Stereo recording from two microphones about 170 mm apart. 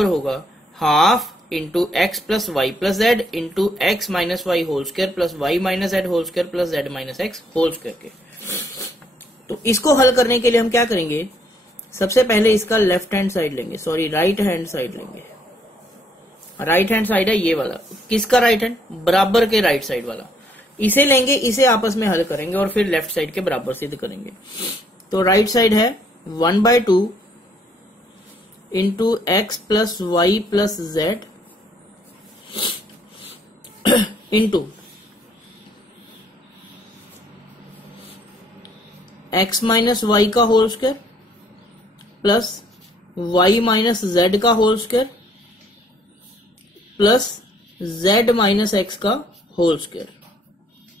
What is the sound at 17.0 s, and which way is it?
A woman's voice, 10° left (ahead or behind).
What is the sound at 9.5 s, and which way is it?
A woman's voice, 15° left (ahead or behind).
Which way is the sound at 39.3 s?
20° left (ahead or behind).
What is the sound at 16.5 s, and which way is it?
A man's voice, 15° left (ahead or behind).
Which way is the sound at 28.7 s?
25° left (ahead or behind).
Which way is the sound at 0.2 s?
Centre (ahead or behind).